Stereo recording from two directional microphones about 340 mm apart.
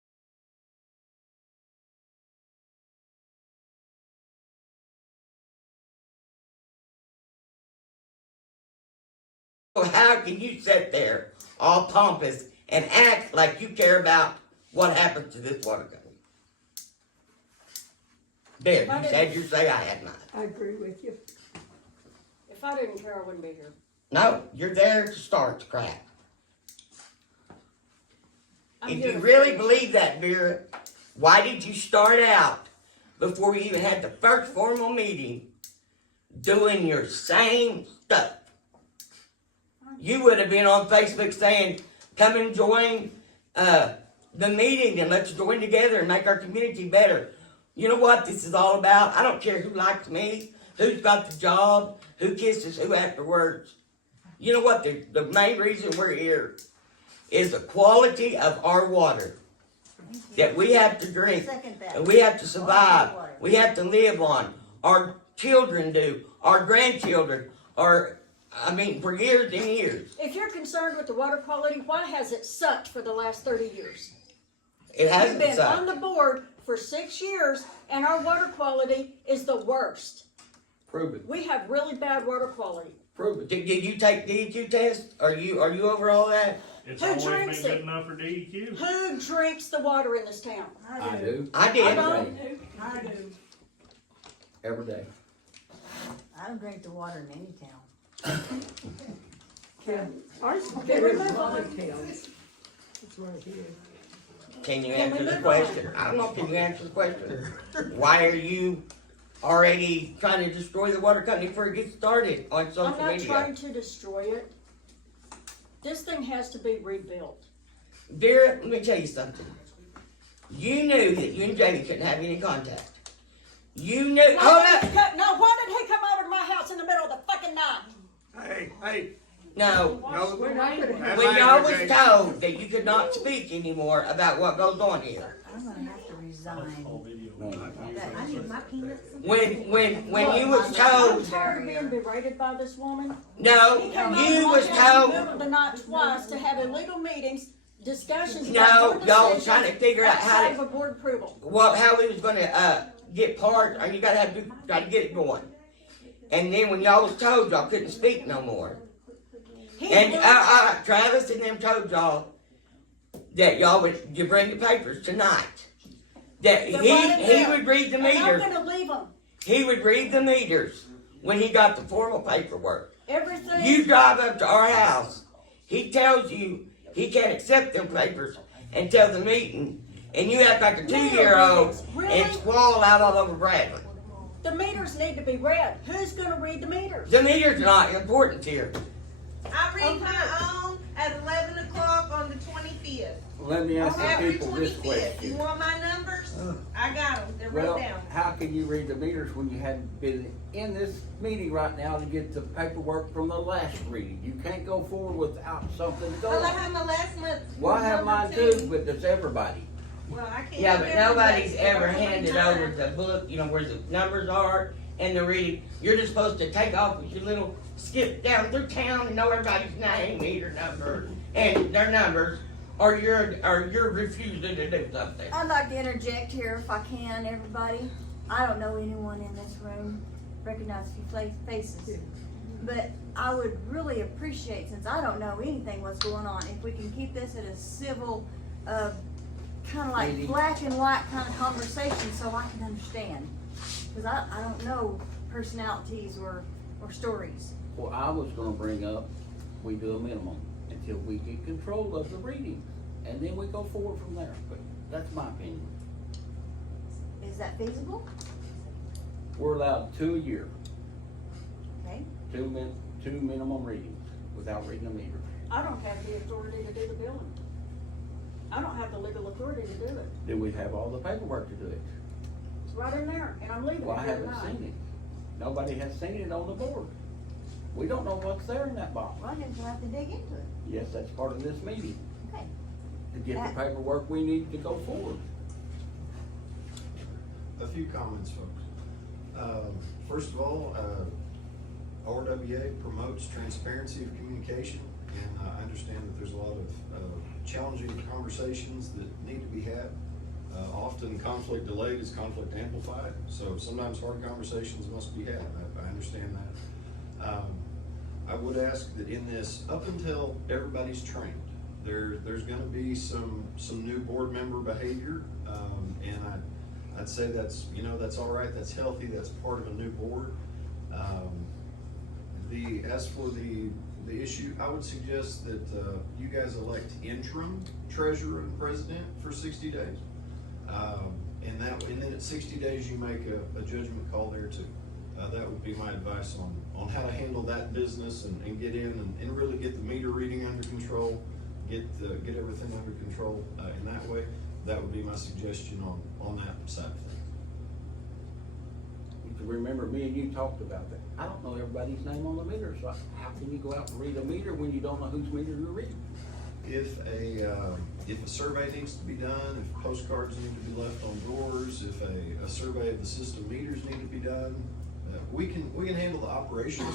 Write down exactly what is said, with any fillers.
How can you sit there all pompous and act like you care about what happened to this water company? Deb, you said you say I had not. I agree with you. If I didn't care, I wouldn't be here. No, you're there to start the crap. I'm if you really believe that, Vera, why did you start out before we even had the first formal meeting doing your same stuff? You would have been on Facebook saying, come and join uh, the meeting and let's join together and make our community better. You know what this is all about? I don't care who likes me, who's got the job, who kisses who afterwards. You know what? The, the main reason we're here is the quality of our water that we have to drink, and we have to survive, we have to live on. Our children do, our grandchildren, our... I mean, for years and years. If you're concerned with the water quality, why has it sucked for the last thirty years? It hasn't sucked. You've been on the board for six years, and our water quality is the worst. Prove it. We have really bad water quality. Prove it. Did, did you take D E Q test? Are you are you over all that? It's Who always drinks been good it? enough for D E Q. Who drinks the water in this town? I do. I do. I did. I don't. I do. Every day. I don't drink the water in any town. Can, ours, can we move on? It's right here. Can you can answer the question? On? I don't know. Can you answer the question? Why are you already trying to destroy the water company before it gets started on social media? I'm not media? trying to destroy it. This thing has to be rebuilt. Vera, let me tell you something. You knew that you and Jamie couldn't have any contact. You knew. No, hold up. No, why did he come over to my house in the middle of the fucking night? Hey, hey. No. no when I was told that you could not speak anymore about what goes on here. I'm going to have to resign. I need my peanuts. When, when, when Look, you was told. I'm tired of being berated by this woman. No, you was told. In the middle of the night twice to have illegal meetings, discussions. No, y'all was trying to figure out how to. Have a board approval. Well, how we was going to uh, get part, or you got to have to try to get it going. And then when y'all was told, y'all couldn't speak no more. He and uh, uh, Travis and them told y'all that y'all would you bring the papers tonight. That he he would read the meters. I'm gonna leave them. He would read the meters when he got the formal paperwork. Everything. You drive up to our house. He tells you he can't accept them papers until the meeting, and you act like a two-year-old really? and squall out all over Bradley. The meters need to be read. Who's going to read the meters? The meters are not important here. I read okay. my own at eleven o'clock on the twenty-fifth. Let me ask the people this question. You want my numbers? Uh, I got them. They're well, written down. How can you read the meters when you hadn't been in this meeting right now to get the paperwork from the last reading? You can't go forward without something to go. Well, I have my last month. Well, I have mine too, but does everybody? Well, I can't. Yeah, but nobody's ever handed over the book, you know, where the numbers are and the reading. You're just supposed to take off with your little skip down through town and know everybody's name, meter number, and their numbers. Or you're, or you're refusing to do something. I'd like to interject here if I can, everybody. I don't know anyone in this room, recognize a few faces. But I would really appreciate, since I don't know anything what's going on, if we can keep this at a civil, uh, kind of like Maybe. black and white kind of conversation so I can understand. Because I, I don't know personalities or, or stories. Well, I was going to bring up, we do a minimum until we get control of the reading, and then we go forward from there. But that's my opinion. Is that feasible? We're allowed two a year. Okay. Two min two minimum readings without reading a meter. I don't have the authority to do the billing. I don't have the legal authority to do it. Then we have all the paperwork to do it. It's right in there, and I'm leaving well, it. Well, I haven't tonight. seen it. Nobody has seen it on the board. We don't know what's there in that box. Well, then we'll have to dig into it. Yes, that's part of this meeting. Okay. To get that, the paperwork we need to go forward. A few comments, folks. Um, first of all, uh, O R W A promotes transparency of communication, and I understand that there's a lot of uh, challenging conversations that need to be had. Uh, often conflict delayed is conflict amplified, so sometimes hard conversations must be had. I, I understand that. Um, I would ask that in this, up until everybody's trained, there there's going to be some some new board member behavior, um, and I, I'd say that's you know that's all right, that's healthy, that's part of a new board. Um, the as for the the issue, I would suggest that uh, you guys elect interim treasurer and president for sixty days, um, and that and then at sixty days you make a, a judgment call there too. Uh, that would be my advice on, on how to handle that business and, and get in and, and really get the meter reading under control, get the, get everything under control uh, in that way. That would be my suggestion on, on that side of things. You can remember me and you talked about that. I don't know everybody's name on the meter, so how can you go out and read a meter when you don't know whose meter you're reading? If a uh, if a survey needs to be done, if postcards need to be left on doors, if a, a survey of the system meters need to be done, Uh, we can we can handle the operations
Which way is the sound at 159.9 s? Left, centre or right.
Centre.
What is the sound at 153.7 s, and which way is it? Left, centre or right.
A man's voice, centre.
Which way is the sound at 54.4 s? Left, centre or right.
Centre.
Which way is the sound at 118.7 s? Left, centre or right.
Centre.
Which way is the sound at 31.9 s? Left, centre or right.
Centre.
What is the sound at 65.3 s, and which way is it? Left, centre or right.
A man's voice, centre.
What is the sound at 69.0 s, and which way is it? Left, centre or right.
A woman's voice, centre.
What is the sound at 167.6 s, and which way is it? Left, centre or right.
Speech, centre.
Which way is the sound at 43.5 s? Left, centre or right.
Centre.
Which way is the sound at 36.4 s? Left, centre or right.
Centre.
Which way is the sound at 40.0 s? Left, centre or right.
Centre.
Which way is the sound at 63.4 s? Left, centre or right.
Centre.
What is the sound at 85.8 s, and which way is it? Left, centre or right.
A woman's voice, centre.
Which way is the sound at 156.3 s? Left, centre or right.
Centre.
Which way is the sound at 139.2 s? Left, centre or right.
Centre.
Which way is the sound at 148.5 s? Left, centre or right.
Centre.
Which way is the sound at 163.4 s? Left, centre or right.
Centre.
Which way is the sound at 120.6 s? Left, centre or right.
Centre.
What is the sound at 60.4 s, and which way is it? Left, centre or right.
A man's voice, centre.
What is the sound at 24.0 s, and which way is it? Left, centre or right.
Speech, centre.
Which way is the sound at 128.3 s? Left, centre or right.
Centre.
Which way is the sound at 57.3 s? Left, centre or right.
Centre.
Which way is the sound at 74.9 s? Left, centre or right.
Centre.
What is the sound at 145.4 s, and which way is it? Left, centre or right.
A man's voice, centre.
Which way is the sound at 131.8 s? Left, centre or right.
Centre.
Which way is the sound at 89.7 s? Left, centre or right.
Centre.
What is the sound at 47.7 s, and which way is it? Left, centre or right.
A man's voice, centre.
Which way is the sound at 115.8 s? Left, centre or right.
Centre.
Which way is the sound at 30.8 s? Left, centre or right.
Centre.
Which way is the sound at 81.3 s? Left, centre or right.
Centre.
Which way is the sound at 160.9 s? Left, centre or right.
Centre.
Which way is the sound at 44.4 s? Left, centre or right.
Centre.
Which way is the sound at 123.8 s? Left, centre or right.
Centre.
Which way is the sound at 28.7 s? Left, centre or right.
Centre.